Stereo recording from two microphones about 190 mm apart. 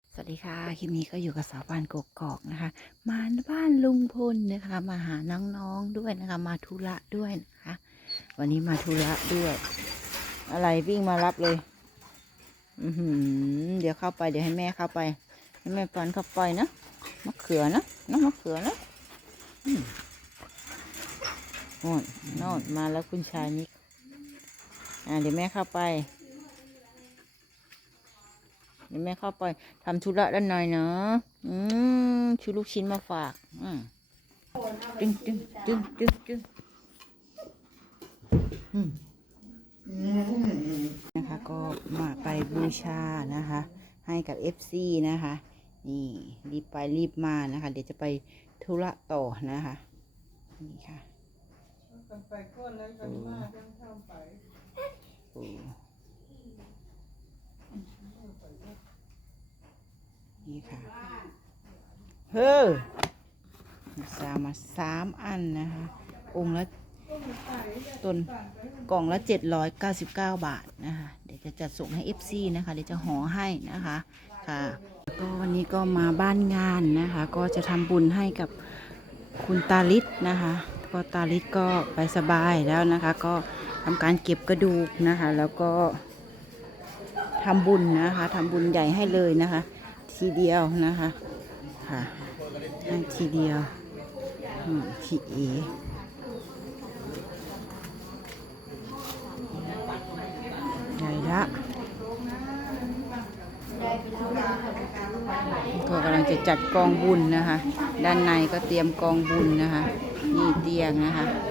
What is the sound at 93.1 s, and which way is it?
Speech, 10° right (ahead or behind).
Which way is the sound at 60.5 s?
5° right (ahead or behind).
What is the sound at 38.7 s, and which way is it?
Speech, 20° right (ahead or behind).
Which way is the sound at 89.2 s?
15° right (ahead or behind).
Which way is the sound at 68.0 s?
5° right (ahead or behind).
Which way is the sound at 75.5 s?
15° right (ahead or behind).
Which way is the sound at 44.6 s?
10° right (ahead or behind).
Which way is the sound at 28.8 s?
5° left (ahead or behind).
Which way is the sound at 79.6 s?
Centre (ahead or behind).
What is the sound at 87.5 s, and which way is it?
Speech, 10° left (ahead or behind).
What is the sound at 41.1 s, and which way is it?
Speech, 15° right (ahead or behind).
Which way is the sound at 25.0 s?
5° left (ahead or behind).